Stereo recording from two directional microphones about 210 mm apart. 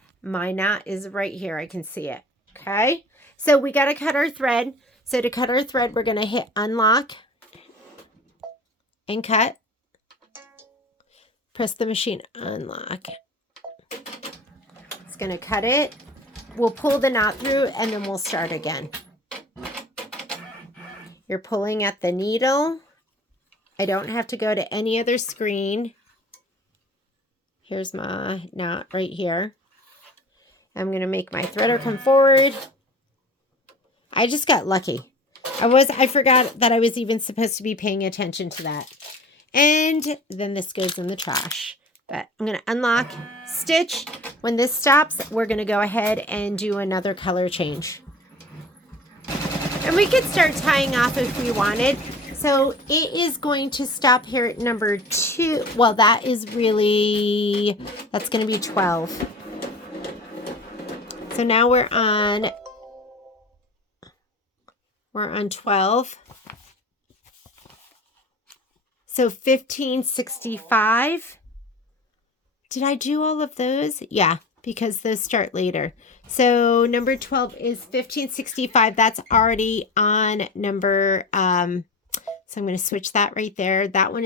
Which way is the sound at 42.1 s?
Centre (ahead or behind).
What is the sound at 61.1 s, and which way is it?
Speech, 30° left (ahead or behind).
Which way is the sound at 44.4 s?
15° left (ahead or behind).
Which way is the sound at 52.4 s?
15° left (ahead or behind).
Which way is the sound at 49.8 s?
5° left (ahead or behind).